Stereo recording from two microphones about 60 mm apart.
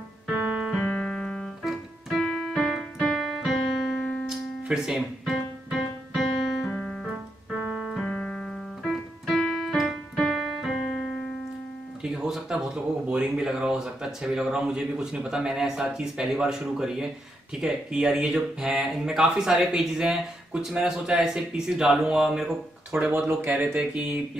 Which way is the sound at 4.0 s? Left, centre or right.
Left.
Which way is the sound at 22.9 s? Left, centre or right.
Right.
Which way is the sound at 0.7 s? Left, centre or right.
Centre.